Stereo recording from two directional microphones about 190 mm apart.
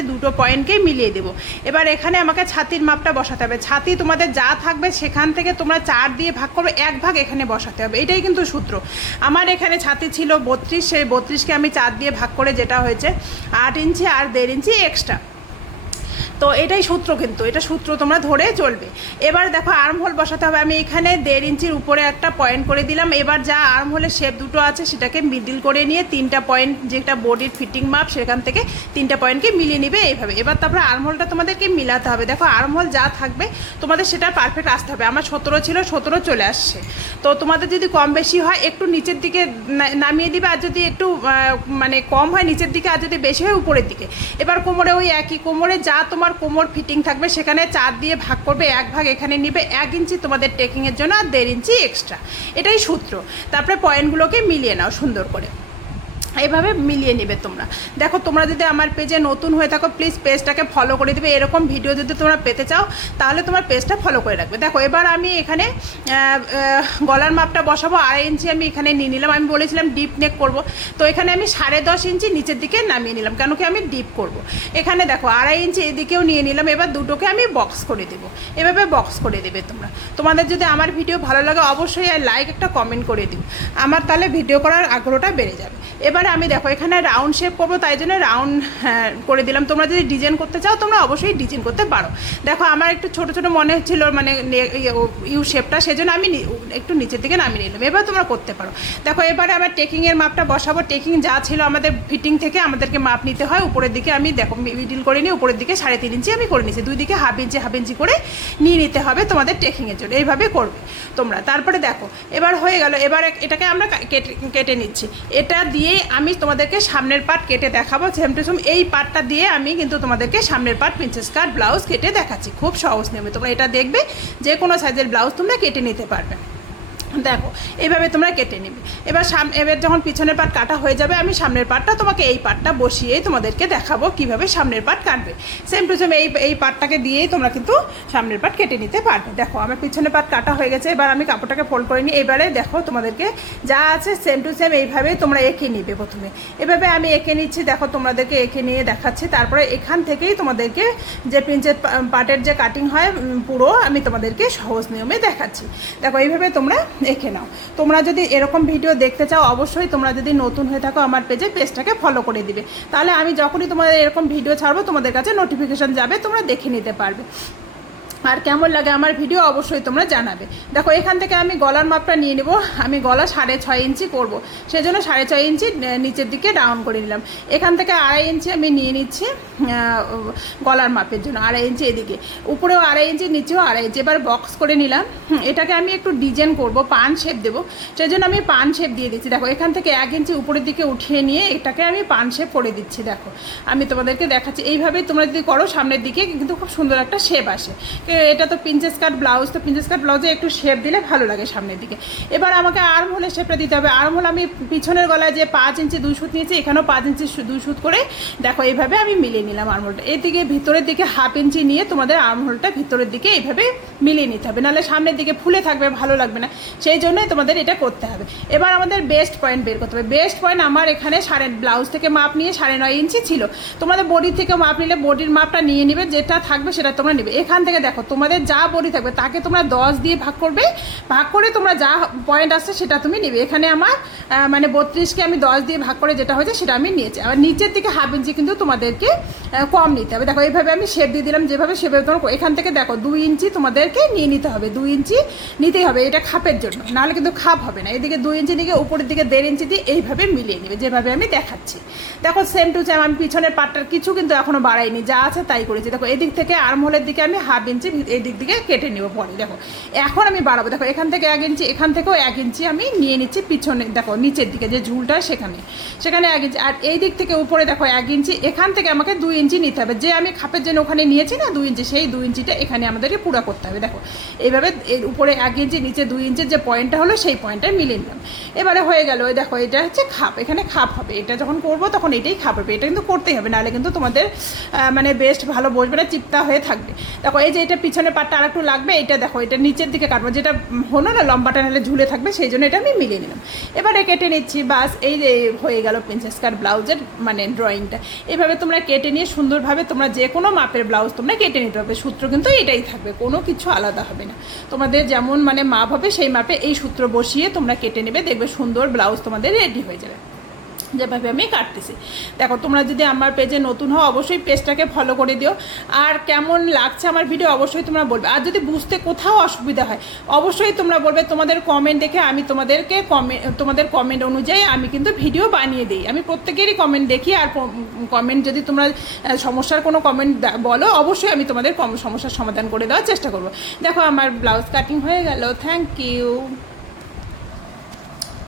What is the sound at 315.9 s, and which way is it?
A woman's voice, 30° right (ahead or behind).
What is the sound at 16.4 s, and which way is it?
A man's voice, 15° right (ahead or behind).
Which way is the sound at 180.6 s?
20° right (ahead or behind).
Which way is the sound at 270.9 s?
20° right (ahead or behind).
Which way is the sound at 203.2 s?
20° right (ahead or behind).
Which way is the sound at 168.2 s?
20° right (ahead or behind).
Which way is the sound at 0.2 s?
10° right (ahead or behind).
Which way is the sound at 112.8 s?
15° right (ahead or behind).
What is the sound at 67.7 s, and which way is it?
A woman's voice, 10° right (ahead or behind).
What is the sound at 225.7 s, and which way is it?
A woman's voice, 25° right (ahead or behind).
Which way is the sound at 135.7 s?
15° right (ahead or behind).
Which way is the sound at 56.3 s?
15° right (ahead or behind).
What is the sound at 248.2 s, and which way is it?
A woman's voice, 15° right (ahead or behind).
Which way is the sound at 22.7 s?
15° right (ahead or behind).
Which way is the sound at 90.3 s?
10° right (ahead or behind).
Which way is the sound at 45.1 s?
15° right (ahead or behind).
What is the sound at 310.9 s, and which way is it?
A woman's voice, 25° right (ahead or behind).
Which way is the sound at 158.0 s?
15° right (ahead or behind).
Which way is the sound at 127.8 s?
15° right (ahead or behind).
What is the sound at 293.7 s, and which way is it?
A woman's voice, 20° right (ahead or behind).